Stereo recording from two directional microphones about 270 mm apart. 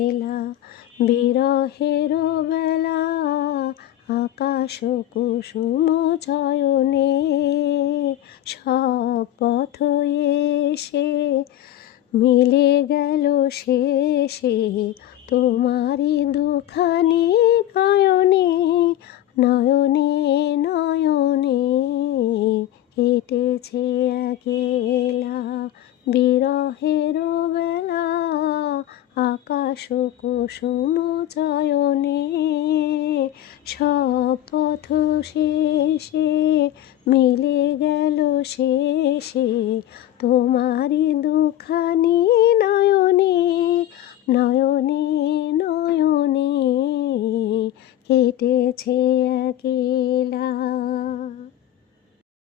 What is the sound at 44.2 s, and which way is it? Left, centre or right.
Female singing, left.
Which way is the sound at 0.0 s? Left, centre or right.
Left.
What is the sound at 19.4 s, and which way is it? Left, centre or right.
Female singing, left.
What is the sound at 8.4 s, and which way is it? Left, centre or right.
Female singing, left.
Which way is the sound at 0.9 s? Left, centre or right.
Left.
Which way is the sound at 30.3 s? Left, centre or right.
Left.